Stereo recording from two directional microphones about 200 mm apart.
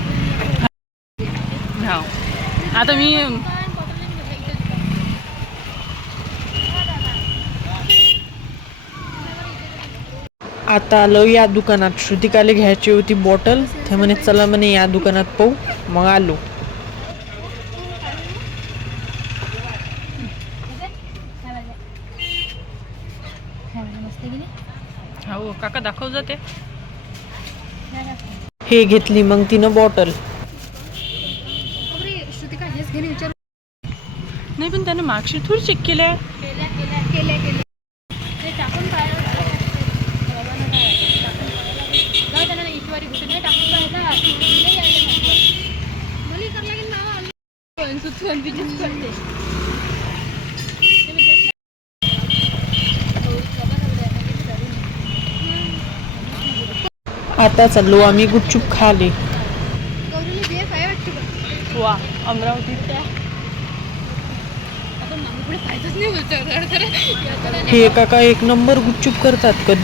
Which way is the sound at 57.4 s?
35° left (ahead or behind).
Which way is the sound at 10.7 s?
40° left (ahead or behind).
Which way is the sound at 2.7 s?
20° right (ahead or behind).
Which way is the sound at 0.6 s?
25° right (ahead or behind).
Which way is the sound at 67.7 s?
40° left (ahead or behind).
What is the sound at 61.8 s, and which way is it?
Speech, 10° right (ahead or behind).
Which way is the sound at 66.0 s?
55° right (ahead or behind).